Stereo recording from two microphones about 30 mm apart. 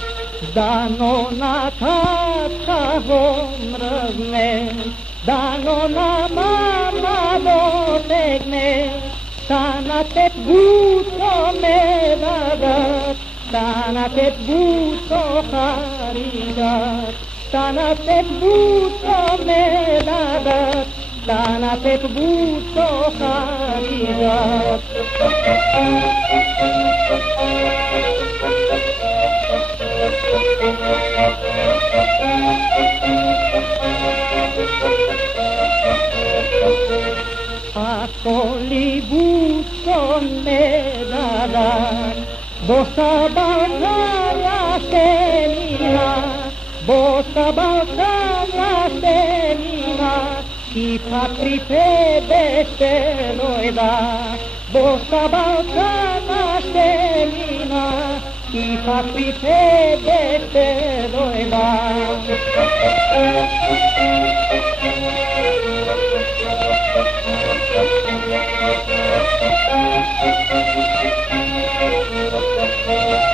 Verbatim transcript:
Danona tata homrăzne, Danona mama botegne, Sana te buto medadat, Sana te buto haridat, Sana te buto medadat, Sana te buto haridat. Akoli buton medadan, Bosa balkana senina, Bosa balkana senina, I patri beste loida, Bosa balkana senina, I patri beste loida.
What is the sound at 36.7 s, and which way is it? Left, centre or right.
Music, left.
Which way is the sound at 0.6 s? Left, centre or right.
Left.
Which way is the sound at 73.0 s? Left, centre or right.
Left.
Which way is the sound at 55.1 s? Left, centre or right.
Left.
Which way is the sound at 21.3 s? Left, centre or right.
Left.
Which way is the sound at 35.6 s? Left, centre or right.
Left.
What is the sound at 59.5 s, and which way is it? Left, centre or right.
Music, left.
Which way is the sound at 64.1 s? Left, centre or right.
Left.